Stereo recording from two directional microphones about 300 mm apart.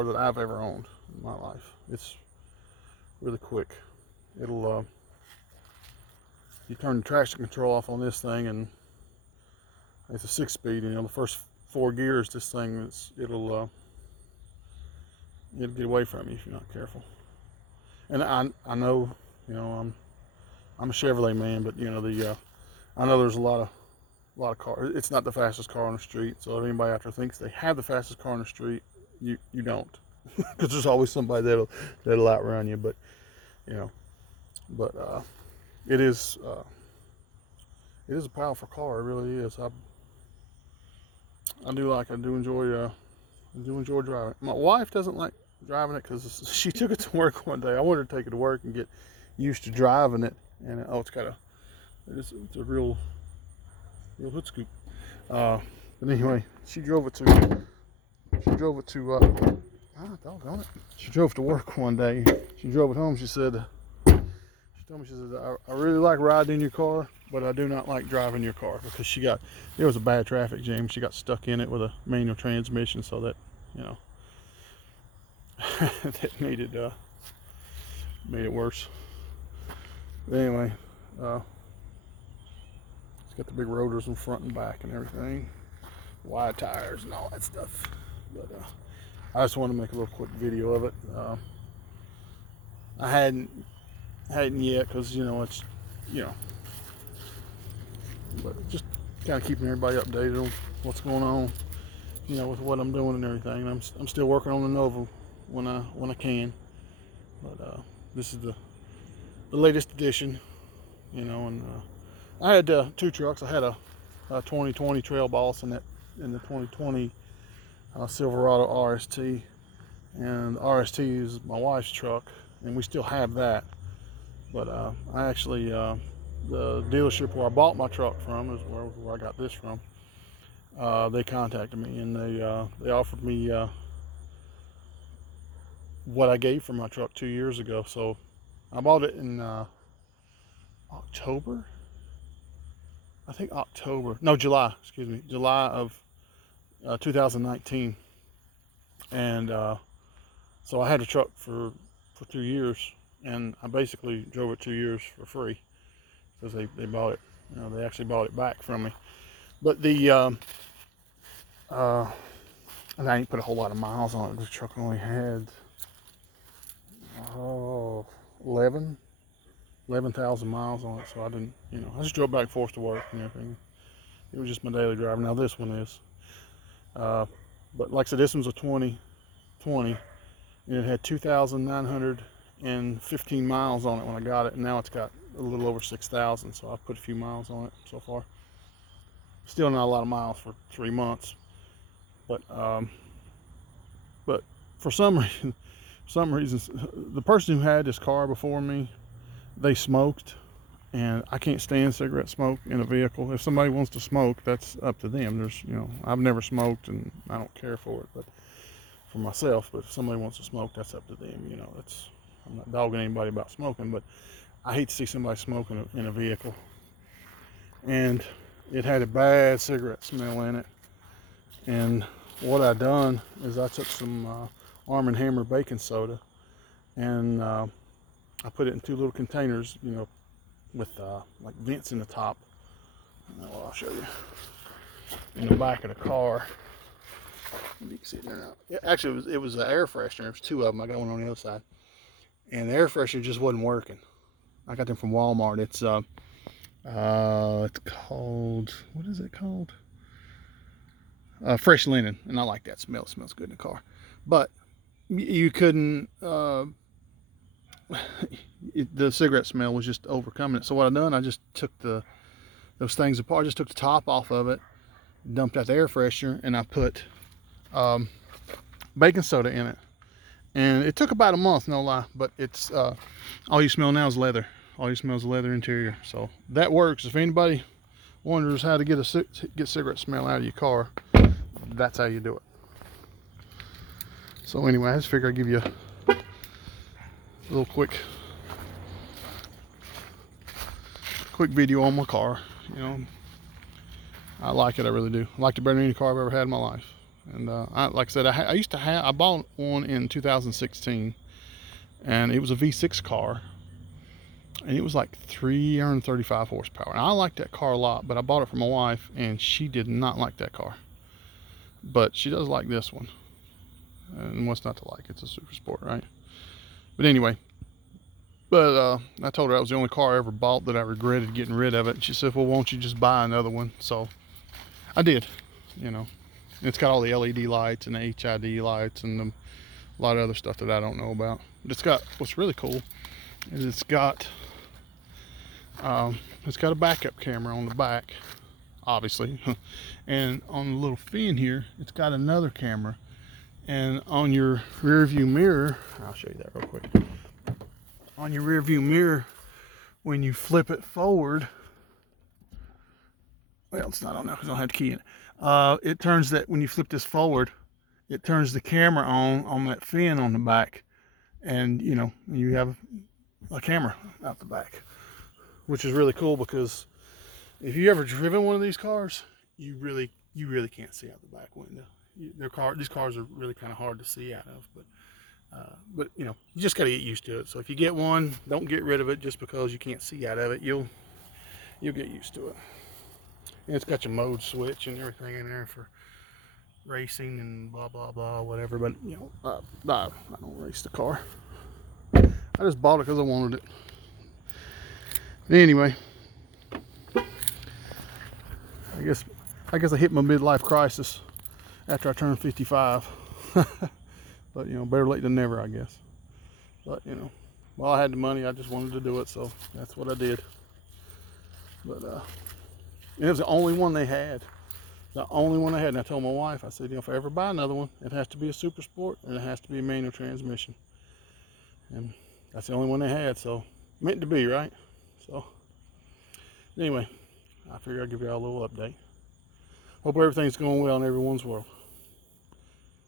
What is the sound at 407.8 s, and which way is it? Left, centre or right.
Speech, centre.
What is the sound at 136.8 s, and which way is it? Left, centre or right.
A man's voice, centre.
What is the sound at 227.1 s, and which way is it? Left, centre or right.
Speech, centre.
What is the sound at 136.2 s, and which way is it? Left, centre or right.
Speech, centre.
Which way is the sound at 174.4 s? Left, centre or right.
Centre.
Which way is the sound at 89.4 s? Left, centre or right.
Centre.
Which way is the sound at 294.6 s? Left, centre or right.
Centre.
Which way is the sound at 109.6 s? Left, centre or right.
Centre.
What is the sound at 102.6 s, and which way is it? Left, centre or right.
Speech, centre.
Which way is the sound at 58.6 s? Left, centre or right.
Centre.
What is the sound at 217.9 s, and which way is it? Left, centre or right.
Speech, centre.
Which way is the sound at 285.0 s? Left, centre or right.
Centre.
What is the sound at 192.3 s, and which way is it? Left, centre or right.
Speech, centre.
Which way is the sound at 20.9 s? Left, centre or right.
Centre.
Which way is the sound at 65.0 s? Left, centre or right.
Centre.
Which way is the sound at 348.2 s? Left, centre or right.
Centre.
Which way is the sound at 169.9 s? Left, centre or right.
Centre.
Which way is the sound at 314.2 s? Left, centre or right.
Centre.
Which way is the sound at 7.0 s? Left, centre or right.
Centre.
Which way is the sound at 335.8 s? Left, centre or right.
Centre.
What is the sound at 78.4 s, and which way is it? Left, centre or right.
Speech, centre.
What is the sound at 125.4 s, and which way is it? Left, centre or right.
Speech, centre.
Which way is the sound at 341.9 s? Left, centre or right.
Right.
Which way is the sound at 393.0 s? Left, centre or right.
Centre.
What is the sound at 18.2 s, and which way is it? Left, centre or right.
Speech, centre.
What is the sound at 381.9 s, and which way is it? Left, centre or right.
Speech, centre.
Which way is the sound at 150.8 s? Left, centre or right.
Centre.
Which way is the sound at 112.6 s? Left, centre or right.
Centre.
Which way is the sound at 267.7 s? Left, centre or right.
Centre.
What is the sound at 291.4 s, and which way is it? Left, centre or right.
Speech, centre.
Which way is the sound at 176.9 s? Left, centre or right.
Centre.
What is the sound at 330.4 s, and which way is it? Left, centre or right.
Speech, right.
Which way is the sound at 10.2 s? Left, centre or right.
Centre.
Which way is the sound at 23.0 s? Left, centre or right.
Centre.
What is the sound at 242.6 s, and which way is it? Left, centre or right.
Speech, centre.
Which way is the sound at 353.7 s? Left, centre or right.
Centre.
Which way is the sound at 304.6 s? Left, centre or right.
Centre.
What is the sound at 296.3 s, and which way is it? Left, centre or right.
Speech, centre.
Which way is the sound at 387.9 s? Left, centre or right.
Right.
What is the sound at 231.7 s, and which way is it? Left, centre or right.
Speech, centre.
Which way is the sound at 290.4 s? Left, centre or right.
Right.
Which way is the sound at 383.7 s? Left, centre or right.
Centre.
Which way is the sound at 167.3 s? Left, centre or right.
Centre.